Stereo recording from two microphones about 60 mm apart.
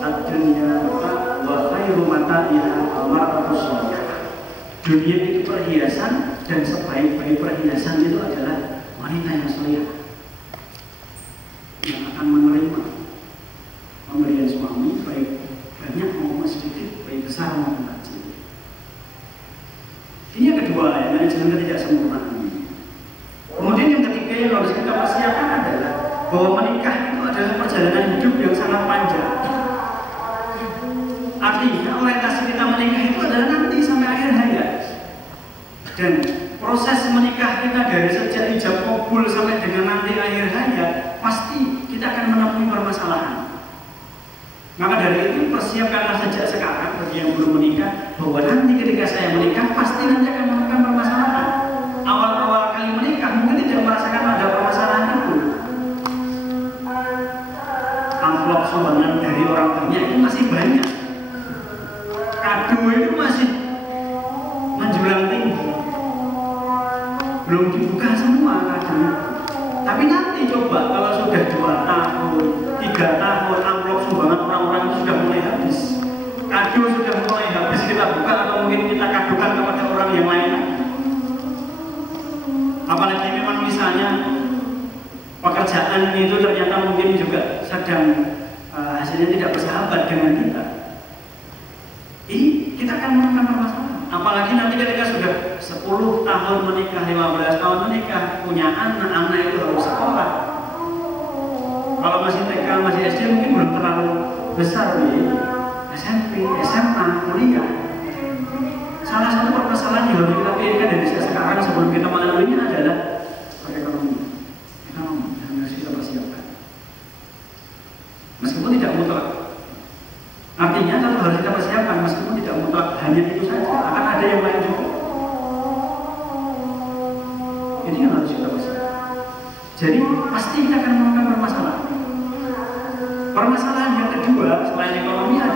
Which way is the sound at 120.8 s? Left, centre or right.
Right.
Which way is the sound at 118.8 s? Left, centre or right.
Right.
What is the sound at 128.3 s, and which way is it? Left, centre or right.
Music, right.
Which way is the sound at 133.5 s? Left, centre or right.
Centre.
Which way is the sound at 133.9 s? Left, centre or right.
Centre.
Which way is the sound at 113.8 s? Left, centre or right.
Right.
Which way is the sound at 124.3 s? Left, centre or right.
Right.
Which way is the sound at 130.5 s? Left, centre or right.
Centre.